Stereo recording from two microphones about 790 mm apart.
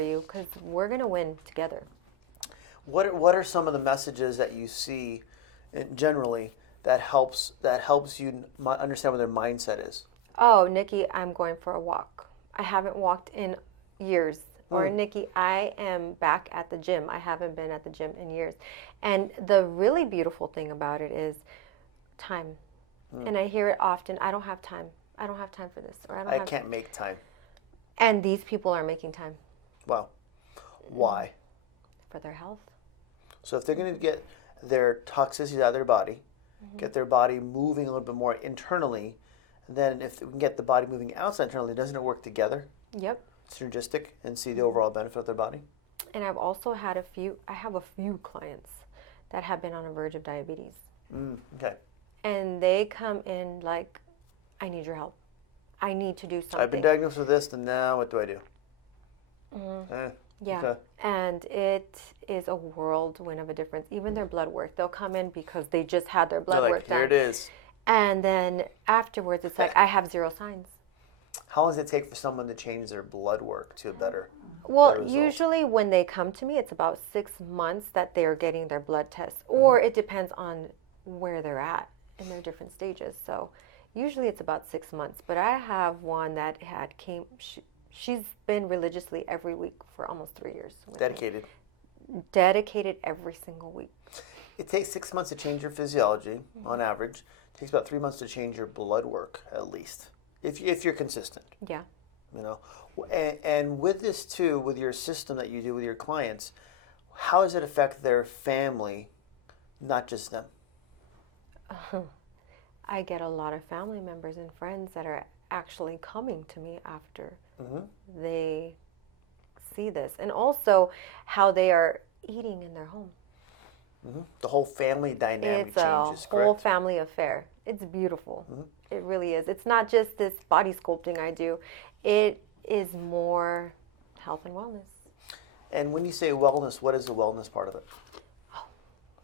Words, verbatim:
you because we're going to win together. What are, what are some of the messages that you see generally that helps that helps you understand what their mindset is? Oh, Nikki, I'm going for a walk. I haven't walked in years. Mm. Or, Nikki, I am back at the gym. I haven't been at the gym in years. And the really beautiful thing about it is time. Mm. And I hear it often, I don't have time. I don't have time for this. Or I, don't I have can't time. make time. And these people are making time. Wow. Why? For their health. So if they're going to get their toxicity out of their body, mm-hmm. get their body moving a little bit more internally, and then if we can get the body moving outside internally, doesn't it work together? Yep. Synergistic, and see the overall benefit of their body? And I've also had a few, I have a few clients that have been on the verge of diabetes. Mm, okay. And they come in like, I need your help. I need to do something. I've been diagnosed with this, and now what do I do? Mm-hmm. Eh, yeah. Okay. And it is a whirlwind of a difference. Even their blood work, they'll come in because they just had their blood like, work done. Here it is. And then afterwards, it's like, I have zero signs. How long does it take for someone to change their blood work to a better Well, better usually when they come to me, it's about six months that they're getting their blood tests. Or mm-hmm. it depends on where they're at in their different stages. So usually it's about six months. But I have one that had came, she, she's been religiously every week for almost three years. Dedicated. Me. Dedicated every single week. It takes six months to change your physiology mm-hmm. on average. It takes about three months to change your blood work at least. If if you're consistent, yeah, you know, and, and with this too, with your system that you do with your clients, how does it affect their family, not just them? Uh, I get a lot of family members and friends that are actually coming to me after mm-hmm. they see this, and also how they are eating in their home. Mm-hmm. The whole family dynamic it's changes. It's a whole correct? family affair. It's beautiful. Mm-hmm. It really is. It's not just this body sculpting I do. It is more health and wellness. And when you say wellness, what is the wellness part of it? Oh,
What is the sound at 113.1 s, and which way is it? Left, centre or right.
A woman's voice, right.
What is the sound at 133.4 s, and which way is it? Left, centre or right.
A woman's voice, right.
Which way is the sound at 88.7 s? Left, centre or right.
Right.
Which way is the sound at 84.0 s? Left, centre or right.
Right.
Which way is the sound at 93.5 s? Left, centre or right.
Right.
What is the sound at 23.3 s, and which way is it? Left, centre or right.
A woman's voice, right.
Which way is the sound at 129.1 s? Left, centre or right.
Right.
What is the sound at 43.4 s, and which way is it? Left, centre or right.
Speech, left.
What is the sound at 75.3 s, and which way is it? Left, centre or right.
Speech, right.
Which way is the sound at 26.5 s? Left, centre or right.
Left.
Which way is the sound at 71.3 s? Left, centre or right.
Left.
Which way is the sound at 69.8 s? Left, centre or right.
Right.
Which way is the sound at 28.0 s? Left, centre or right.
Right.